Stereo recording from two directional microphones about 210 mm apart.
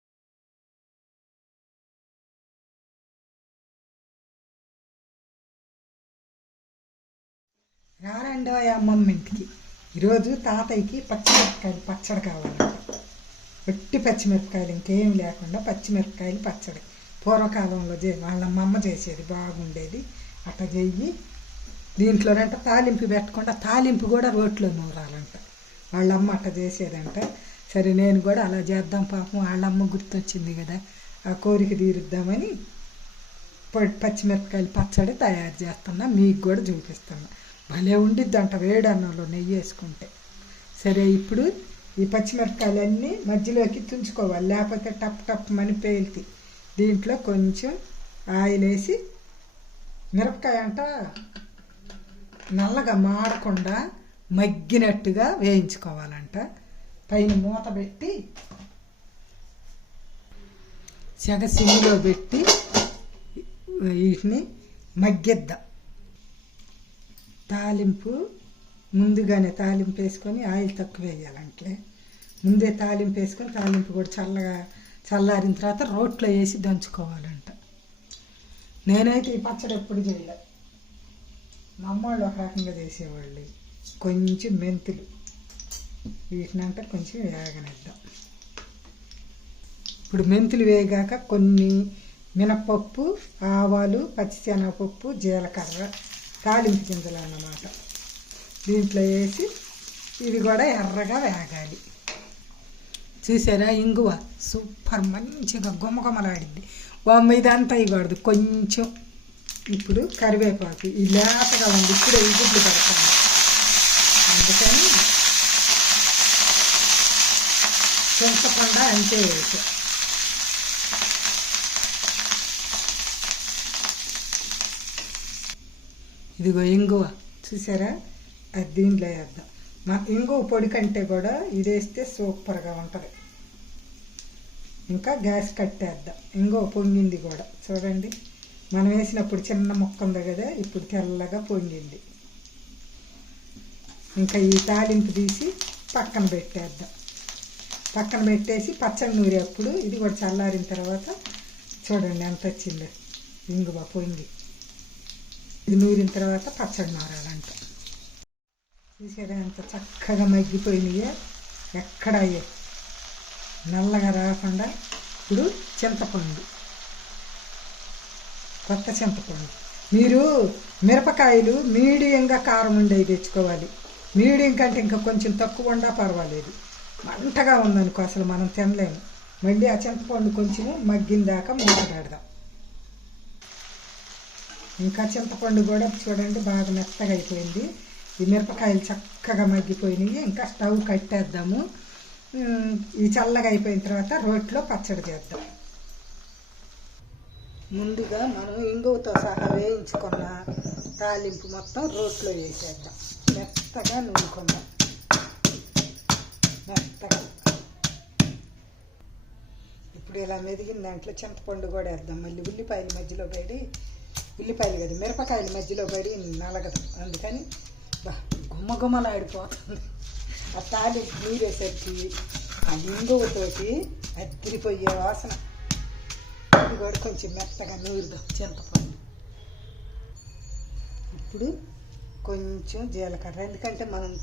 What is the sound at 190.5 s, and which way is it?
Speech, 45° left (ahead or behind).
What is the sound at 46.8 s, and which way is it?
Speech, 50° left (ahead or behind).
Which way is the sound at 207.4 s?
5° right (ahead or behind).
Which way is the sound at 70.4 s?
55° left (ahead or behind).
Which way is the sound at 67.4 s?
55° left (ahead or behind).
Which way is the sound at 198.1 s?
20° left (ahead or behind).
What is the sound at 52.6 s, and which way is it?
Speech, 45° left (ahead or behind).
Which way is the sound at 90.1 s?
50° left (ahead or behind).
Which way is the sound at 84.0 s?
50° left (ahead or behind).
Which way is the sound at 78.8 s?
50° left (ahead or behind).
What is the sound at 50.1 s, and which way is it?
Speech, 45° left (ahead or behind).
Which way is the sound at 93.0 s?
35° left (ahead or behind).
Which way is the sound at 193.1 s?
45° left (ahead or behind).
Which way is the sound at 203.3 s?
Centre (ahead or behind).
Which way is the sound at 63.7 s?
50° left (ahead or behind).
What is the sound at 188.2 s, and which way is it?
Speech, 5° left (ahead or behind).